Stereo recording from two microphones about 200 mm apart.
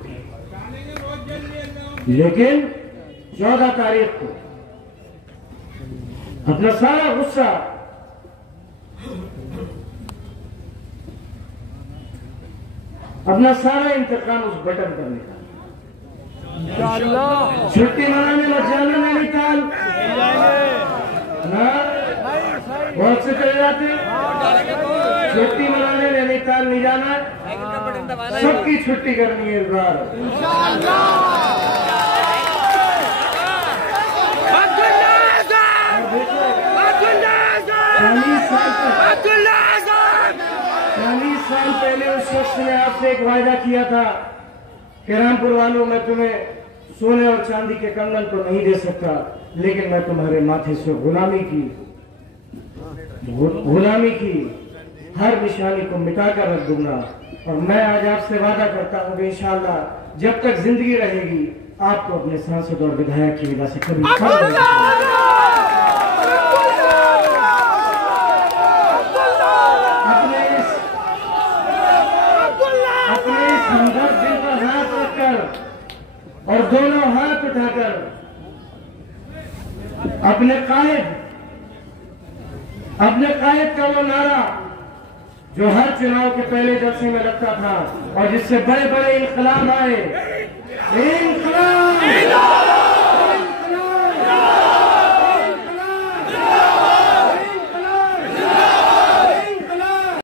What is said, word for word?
लेकिन चौदह तारीख को अपना सारा गुस्सा अपना सारा इंतकाम उस बटन पर निकाल, छुट्टी मनाने में जाना नहीं निकाल बहुत से चले जाते, छुट्टी मनाने नैनीताल नहीं जाना, सबकी छुट्टी करनी है इस बार। चालीस साल चालीस साल पहले उस शख्स ने आपसे एक वायदा किया था कि रामपुर वालों मैं तुम्हें सोने और चांदी के कंगन तो नहीं दे सकता, लेकिन मैं तुम्हारे माथे से गुलामी की गुलामी की हर निशानी को मिटाकर रख दूंगा। और मैं आज आपसे वादा करता हूं कि इंशाअल्लाह जब तक जिंदगी रहेगी आपको अपने सांसद और विधायक की वजह से कभी अपने इस अपने इस हमदर्द दिल पर हाथ रखकर और दोनों हाथ उठाकर अपने कायद अपने कायद का वो नारा जो हर चुनाव के पहले जलसे में लगता था और जिससे बड़े बड़े इनकलाब आए, इनकलाब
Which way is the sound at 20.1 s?
45° left (ahead or behind).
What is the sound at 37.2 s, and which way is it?
Battle cry, 55° right (ahead or behind).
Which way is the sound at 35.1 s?
55° right (ahead or behind).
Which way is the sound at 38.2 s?
Centre (ahead or behind).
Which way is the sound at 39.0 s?
50° right (ahead or behind).